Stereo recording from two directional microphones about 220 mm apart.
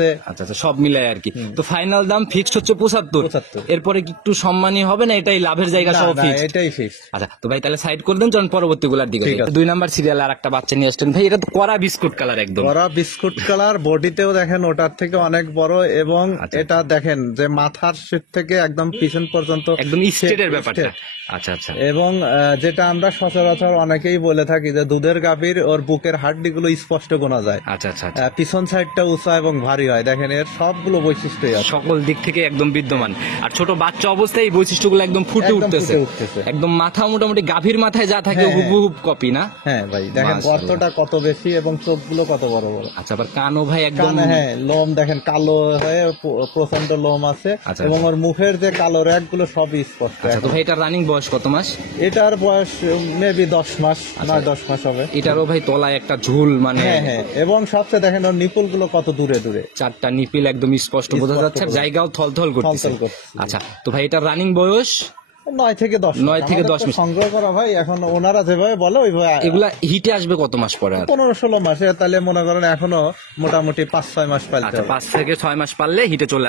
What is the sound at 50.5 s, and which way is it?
Speech, 45° right (ahead or behind).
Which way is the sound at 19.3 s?
55° left (ahead or behind).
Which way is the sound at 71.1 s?
50° left (ahead or behind).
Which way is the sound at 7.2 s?
30° right (ahead or behind).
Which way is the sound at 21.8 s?
50° left (ahead or behind).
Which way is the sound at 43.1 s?
45° right (ahead or behind).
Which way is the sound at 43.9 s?
50° left (ahead or behind).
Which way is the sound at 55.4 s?
45° right (ahead or behind).